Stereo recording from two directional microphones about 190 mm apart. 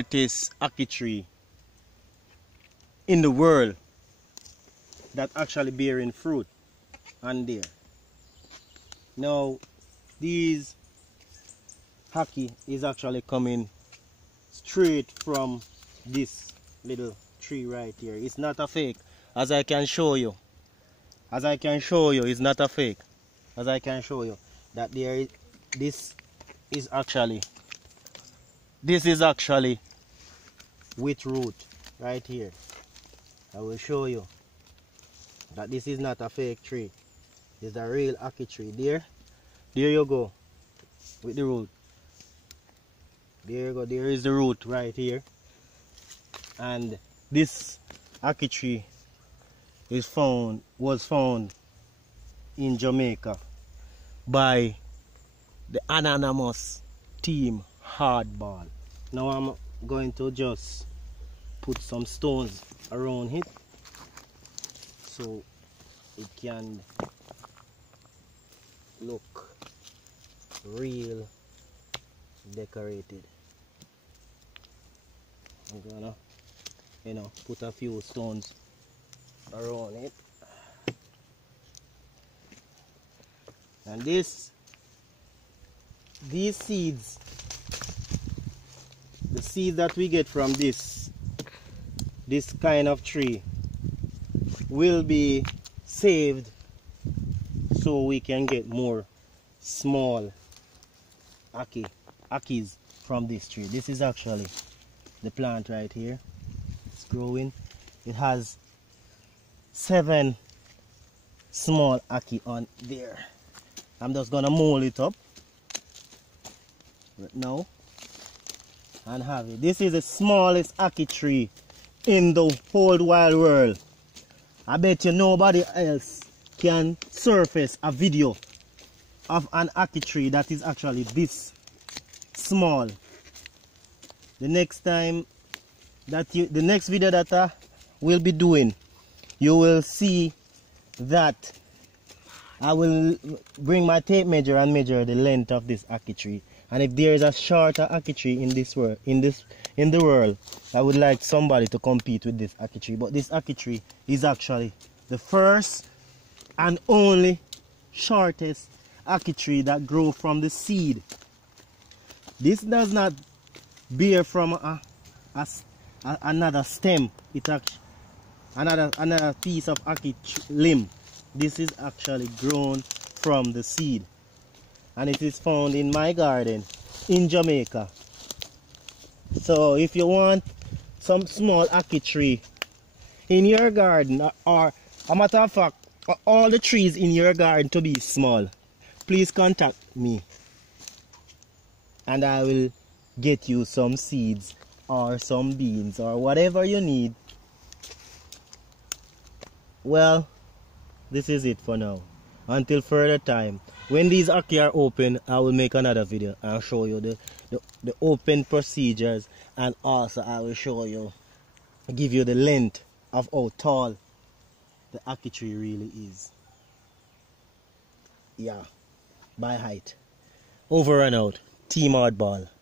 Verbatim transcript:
greatest ackee tree in the world that actually bearing fruit on there. Now these ackee is actually coming straight from this little tree right here. It's not a fake, as I can show you. As I can show you, it's not a fake. As I can show you that there is, this is actually, this is actually with root right here. I will show you that this is not a fake tree. It's a real ackee tree. There, there you go with the root. There you go. There is the root right here, and this ackee tree is found was found in Jamaica by the anonymous team Hardball. Now I'm going to just put some stones around it so it can look real decorated. I'm gonna, you know, put a few stones around it. And this, these seeds, the seeds that we get from this, this kind of tree will be saved so we can get more small ackee, ackees from this tree. This is actually the plant right here. It's growing. It has seven small ackee on there. I'm just gonna mold it up right now and have it. This is the smallest ackee tree in the whole wide world. I bet you nobody else can surface a video of an ackee tree that is actually this small. The next time that you, the next video that I will be doing, you will see that I will bring my tape measure and measure the length of this ackee tree. And if there is a shorter ackee tree in this world, in this in the world, I would like somebody to compete with this ackee tree. But this ackee tree is actually the first and only shortest ackee tree that grows from the seed. This does not bear from a, a, a, another stem. It actually another another piece of ackee limb. This is actually grown from the seed, and it is found in my garden in Jamaica. So if you want some small ackee tree in your garden, or a matter of fact all the trees in your garden to be small, please contact me and I will get you some seeds or some beans or whatever you need. Well, this is it for now. Until further time, when these ackee are open, I will make another video and show you the, the, the open procedures, and also I will show you, give you the length of how tall the ackee tree really is. Yeah, by height. Over and out. Team Hardball.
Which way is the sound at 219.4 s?
50° right (ahead or behind).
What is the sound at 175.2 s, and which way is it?
Speech, 15° right (ahead or behind).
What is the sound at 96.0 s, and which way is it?
Speech, 30° right (ahead or behind).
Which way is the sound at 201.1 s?
25° right (ahead or behind).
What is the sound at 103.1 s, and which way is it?
Speech, 35° right (ahead or behind).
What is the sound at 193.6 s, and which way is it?
Speech, 45° right (ahead or behind).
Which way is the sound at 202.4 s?
45° right (ahead or behind).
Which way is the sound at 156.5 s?
25° right (ahead or behind).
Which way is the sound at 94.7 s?
35° right (ahead or behind).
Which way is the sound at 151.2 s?
50° right (ahead or behind).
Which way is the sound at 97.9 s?
Centre (ahead or behind).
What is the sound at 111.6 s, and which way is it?
Speech, 25° right (ahead or behind).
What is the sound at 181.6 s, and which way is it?
Speech, 40° right (ahead or behind).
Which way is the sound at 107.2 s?
40° right (ahead or behind).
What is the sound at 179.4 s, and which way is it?
Speech, 35° right (ahead or behind).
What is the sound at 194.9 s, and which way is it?
Speech, 20° right (ahead or behind).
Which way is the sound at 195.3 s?
45° right (ahead or behind).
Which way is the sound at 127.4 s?
15° right (ahead or behind).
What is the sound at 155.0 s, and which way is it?
Speech, 20° right (ahead or behind).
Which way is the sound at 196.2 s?
15° right (ahead or behind).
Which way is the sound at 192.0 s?
45° right (ahead or behind).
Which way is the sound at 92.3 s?
Centre (ahead or behind).